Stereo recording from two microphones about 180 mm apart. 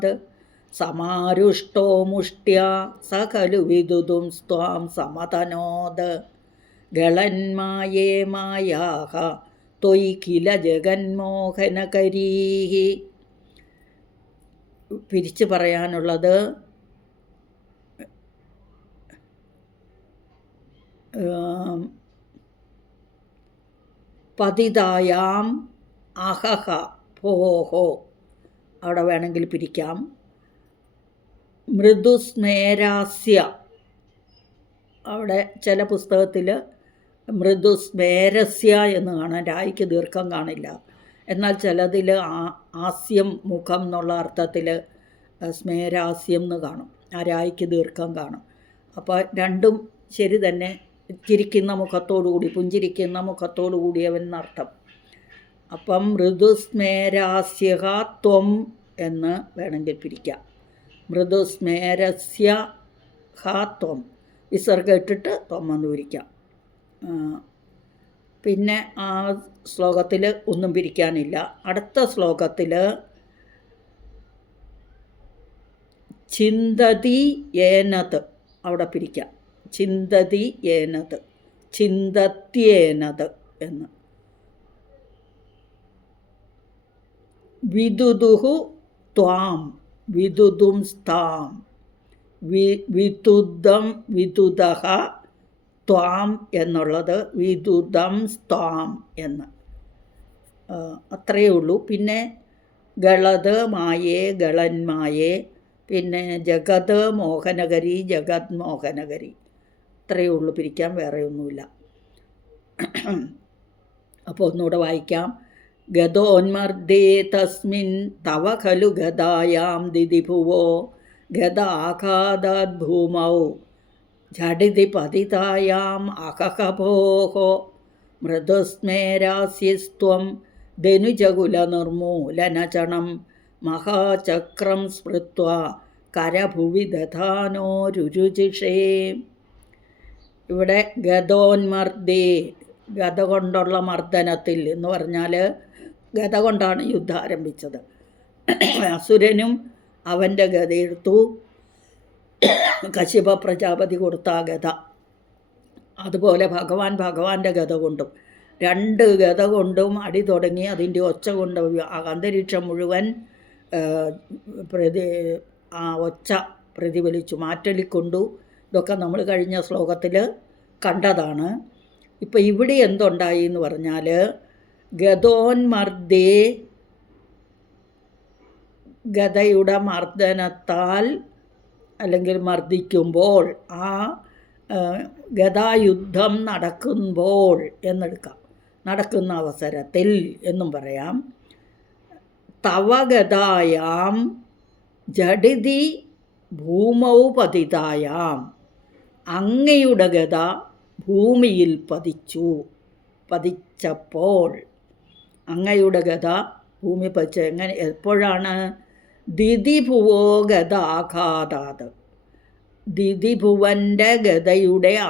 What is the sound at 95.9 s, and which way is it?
Speech, 10° left (ahead or behind).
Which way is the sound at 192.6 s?
10° left (ahead or behind).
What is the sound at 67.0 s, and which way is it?
Speech, 10° left (ahead or behind).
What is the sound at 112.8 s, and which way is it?
Speech, 10° left (ahead or behind).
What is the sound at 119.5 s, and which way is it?
Music, 10° left (ahead or behind).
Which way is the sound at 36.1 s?
10° left (ahead or behind).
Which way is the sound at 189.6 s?
10° left (ahead or behind).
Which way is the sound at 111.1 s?
10° left (ahead or behind).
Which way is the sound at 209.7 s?
10° left (ahead or behind).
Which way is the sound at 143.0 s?
10° left (ahead or behind).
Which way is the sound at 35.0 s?
10° left (ahead or behind).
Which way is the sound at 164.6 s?
10° left (ahead or behind).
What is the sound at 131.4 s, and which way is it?
Music, 15° left (ahead or behind).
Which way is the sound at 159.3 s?
10° left (ahead or behind).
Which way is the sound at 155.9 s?
50° right (ahead or behind).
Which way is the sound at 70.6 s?
30° left (ahead or behind).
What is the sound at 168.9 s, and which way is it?
Speech, 10° left (ahead or behind).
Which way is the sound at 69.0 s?
10° left (ahead or behind).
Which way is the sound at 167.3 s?
10° left (ahead or behind).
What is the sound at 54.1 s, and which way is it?
Speech, 25° left (ahead or behind).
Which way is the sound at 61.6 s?
10° left (ahead or behind).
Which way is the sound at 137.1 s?
10° left (ahead or behind).